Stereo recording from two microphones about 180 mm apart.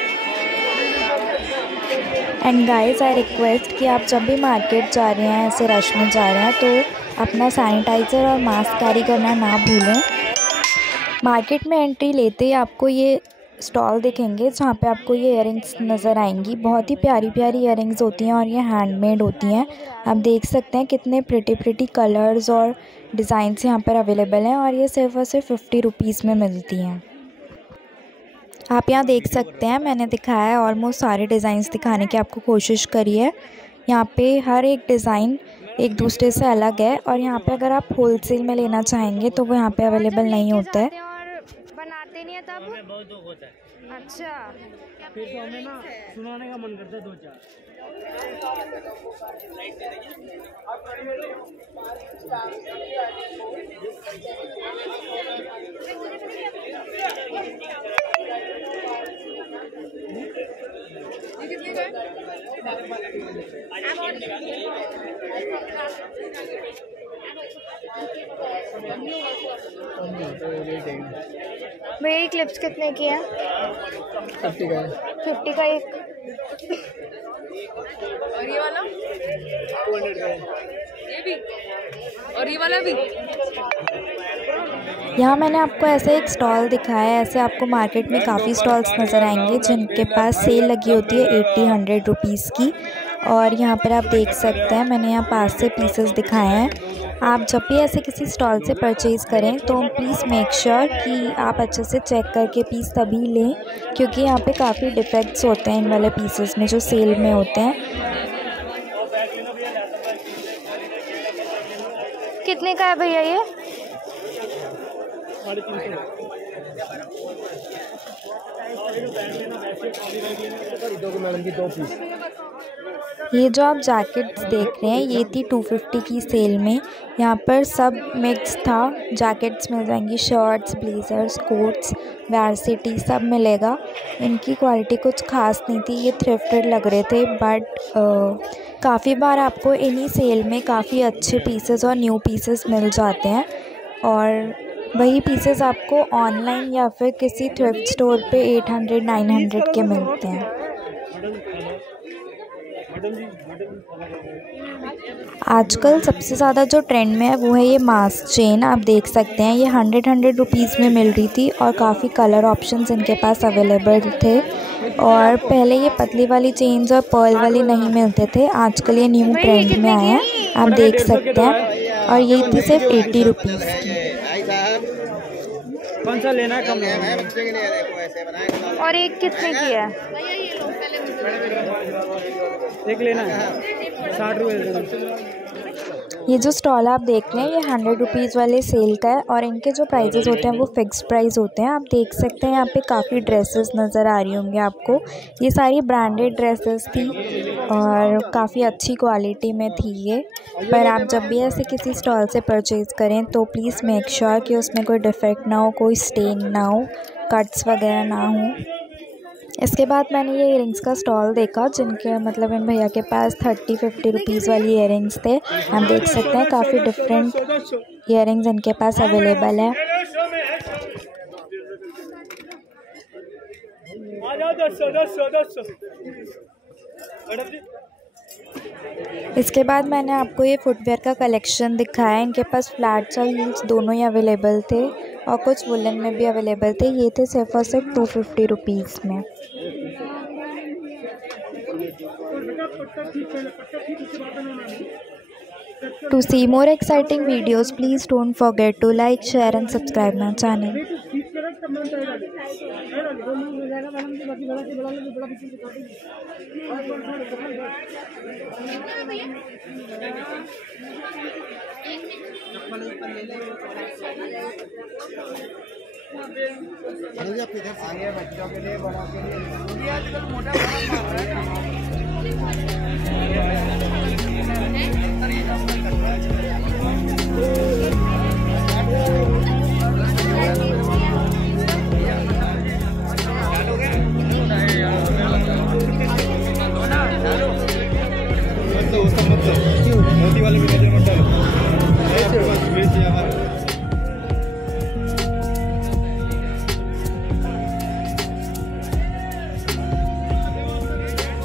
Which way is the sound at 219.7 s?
70° left (ahead or behind).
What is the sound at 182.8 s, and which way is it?
A woman's voice, 5° right (ahead or behind).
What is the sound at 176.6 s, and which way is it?
Speech, 60° left (ahead or behind).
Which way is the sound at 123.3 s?
Centre (ahead or behind).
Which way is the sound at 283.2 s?
Centre (ahead or behind).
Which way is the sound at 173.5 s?
70° left (ahead or behind).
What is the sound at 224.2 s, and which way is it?
A man's voice, 45° left (ahead or behind).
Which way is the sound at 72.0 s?
15° left (ahead or behind).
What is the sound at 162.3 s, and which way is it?
A woman's voice, centre (ahead or behind).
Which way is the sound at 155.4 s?
Centre (ahead or behind).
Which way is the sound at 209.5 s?
Centre (ahead or behind).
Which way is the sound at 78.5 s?
75° left (ahead or behind).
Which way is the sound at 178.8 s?
5° left (ahead or behind).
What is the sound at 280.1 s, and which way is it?
Music, centre (ahead or behind).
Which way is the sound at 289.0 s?
Centre (ahead or behind).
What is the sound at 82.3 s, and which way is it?
Speech, 70° left (ahead or behind).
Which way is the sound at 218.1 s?
Centre (ahead or behind).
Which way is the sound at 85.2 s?
Centre (ahead or behind).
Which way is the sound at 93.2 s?
Centre (ahead or behind).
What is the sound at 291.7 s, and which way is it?
Music, centre (ahead or behind).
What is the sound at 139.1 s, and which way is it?
A woman's voice, centre (ahead or behind).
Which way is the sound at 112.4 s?
5° right (ahead or behind).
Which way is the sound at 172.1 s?
Centre (ahead or behind).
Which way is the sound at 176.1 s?
5° right (ahead or behind).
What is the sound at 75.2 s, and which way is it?
Speech, 30° left (ahead or behind).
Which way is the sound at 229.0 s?
Centre (ahead or behind).